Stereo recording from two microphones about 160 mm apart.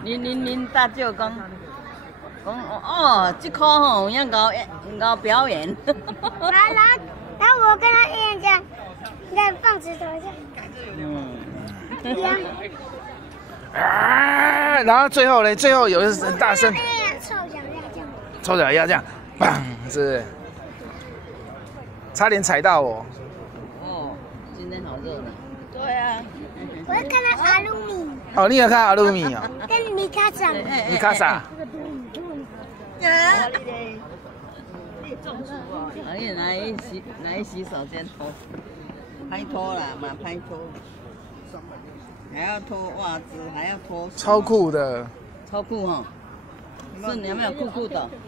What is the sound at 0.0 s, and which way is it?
Speech, 75° left (ahead or behind).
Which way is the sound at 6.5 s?
55° left (ahead or behind).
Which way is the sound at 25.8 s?
60° left (ahead or behind).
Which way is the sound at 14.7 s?
25° left (ahead or behind).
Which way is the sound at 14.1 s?
15° right (ahead or behind).